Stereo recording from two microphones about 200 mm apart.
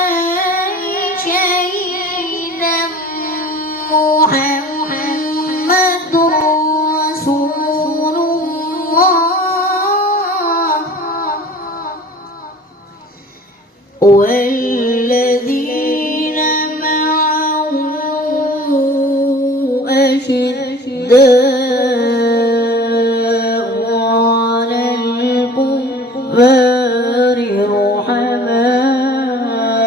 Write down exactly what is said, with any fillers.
والذين معه أشداء على الكفار رحماء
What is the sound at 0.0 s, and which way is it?
Child singing, 45° left (ahead or behind).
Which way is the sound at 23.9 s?
55° left (ahead or behind).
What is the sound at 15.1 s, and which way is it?
Music, 45° left (ahead or behind).